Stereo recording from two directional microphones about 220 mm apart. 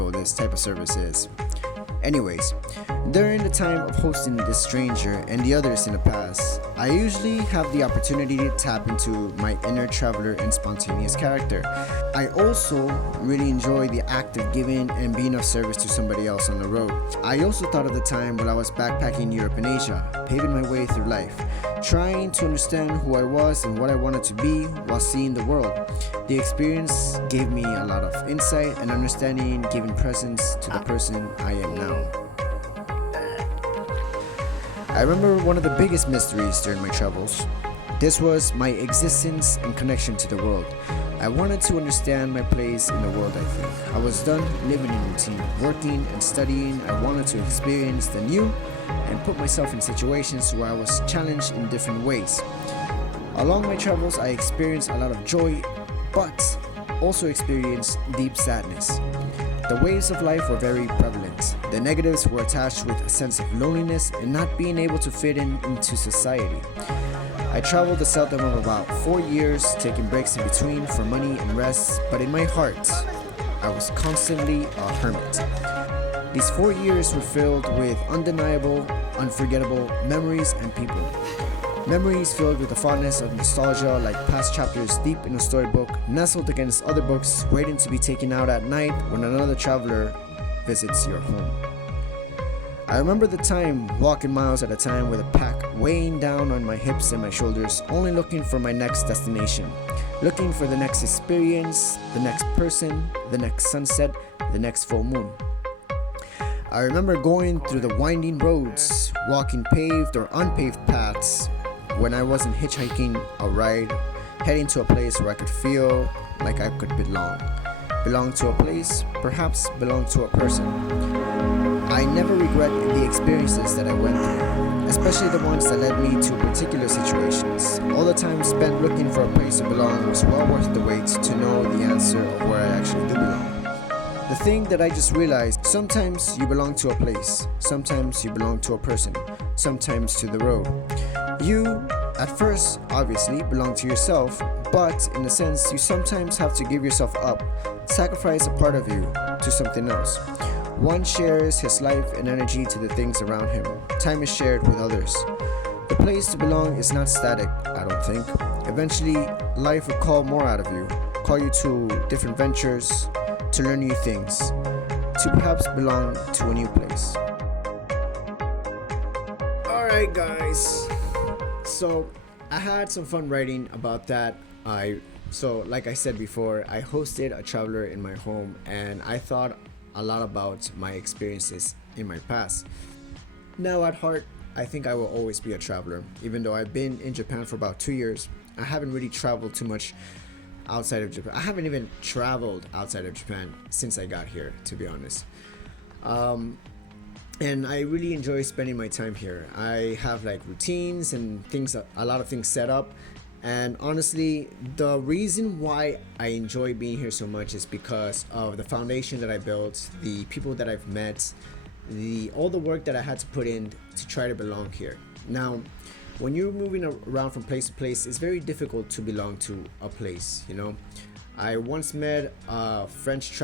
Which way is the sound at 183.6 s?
45° left (ahead or behind).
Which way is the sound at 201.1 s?
50° left (ahead or behind).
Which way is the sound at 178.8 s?
50° left (ahead or behind).